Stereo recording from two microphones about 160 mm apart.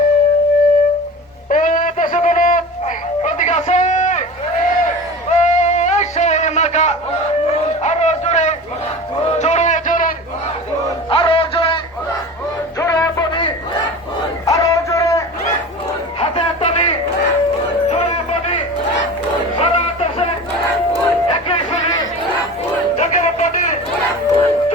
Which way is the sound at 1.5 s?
55° left (ahead or behind).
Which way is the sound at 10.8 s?
30° left (ahead or behind).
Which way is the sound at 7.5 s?
45° left (ahead or behind).